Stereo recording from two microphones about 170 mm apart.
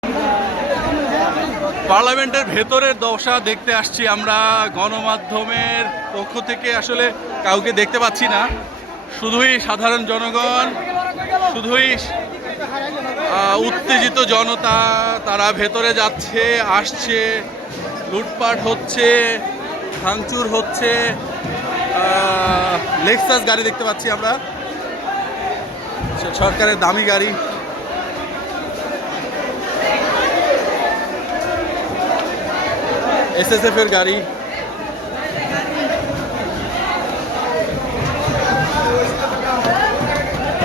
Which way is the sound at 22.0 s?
15° left (ahead or behind).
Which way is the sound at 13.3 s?
Centre (ahead or behind).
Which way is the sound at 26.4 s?
25° left (ahead or behind).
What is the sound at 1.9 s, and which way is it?
Speech, 5° right (ahead or behind).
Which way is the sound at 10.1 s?
5° right (ahead or behind).